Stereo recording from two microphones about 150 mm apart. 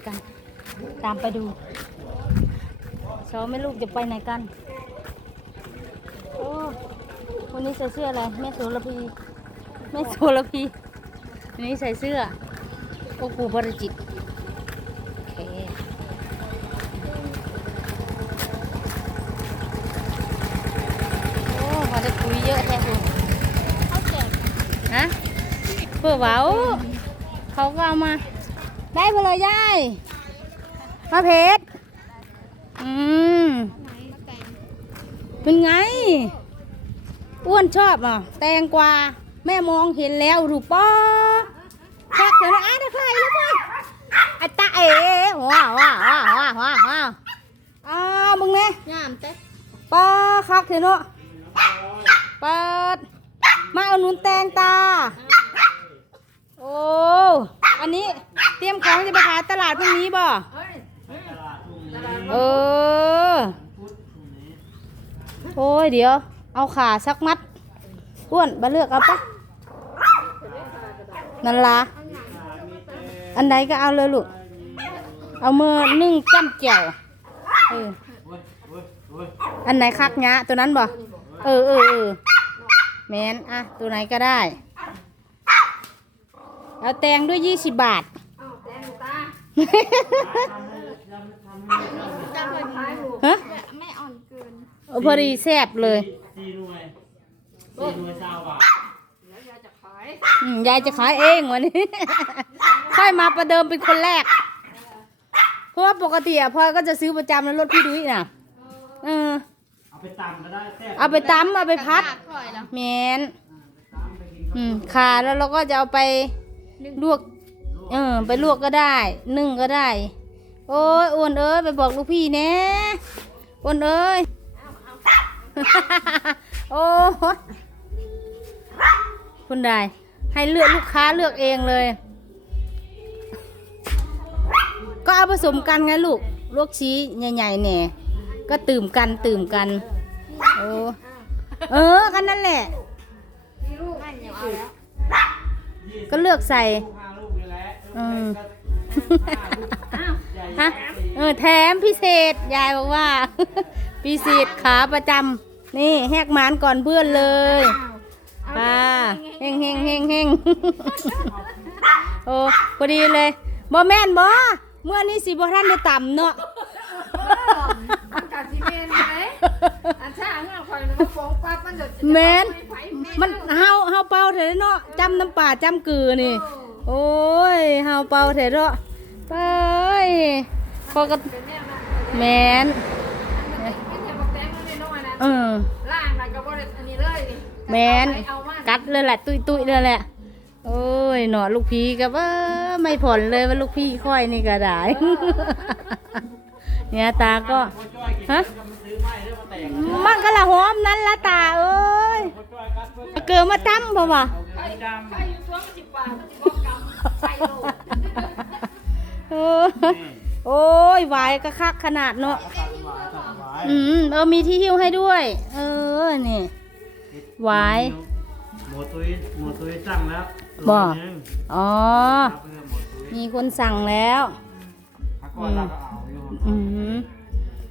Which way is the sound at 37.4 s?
30° left (ahead or behind).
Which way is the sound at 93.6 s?
35° left (ahead or behind).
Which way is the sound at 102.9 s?
5° left (ahead or behind).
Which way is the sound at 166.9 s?
15° left (ahead or behind).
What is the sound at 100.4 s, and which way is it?
Speech, 15° right (ahead or behind).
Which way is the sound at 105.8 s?
25° left (ahead or behind).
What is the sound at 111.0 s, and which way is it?
A woman's voice, 10° left (ahead or behind).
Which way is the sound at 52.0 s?
5° left (ahead or behind).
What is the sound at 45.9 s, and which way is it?
Dog, 10° left (ahead or behind).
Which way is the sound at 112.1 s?
5° right (ahead or behind).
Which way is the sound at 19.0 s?
20° left (ahead or behind).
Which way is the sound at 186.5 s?
10° left (ahead or behind).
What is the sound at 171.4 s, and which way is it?
A woman's voice, 20° left (ahead or behind).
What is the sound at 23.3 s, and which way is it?
Vehicle, 75° right (ahead or behind).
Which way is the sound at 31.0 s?
15° right (ahead or behind).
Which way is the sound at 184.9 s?
10° left (ahead or behind).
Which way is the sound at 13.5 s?
5° left (ahead or behind).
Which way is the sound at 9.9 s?
5° left (ahead or behind).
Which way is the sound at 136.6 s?
25° left (ahead or behind).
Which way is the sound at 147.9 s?
15° left (ahead or behind).